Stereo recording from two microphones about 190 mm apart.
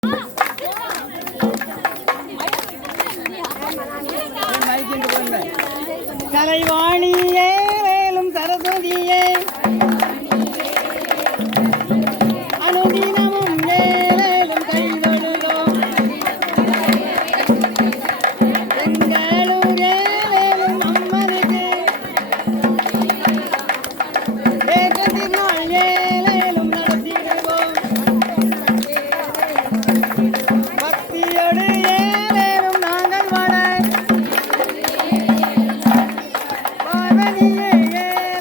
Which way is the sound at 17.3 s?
40° right (ahead or behind).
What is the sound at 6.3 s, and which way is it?
A woman's voice, 40° right (ahead or behind).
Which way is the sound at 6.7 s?
20° right (ahead or behind).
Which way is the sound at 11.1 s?
50° right (ahead or behind).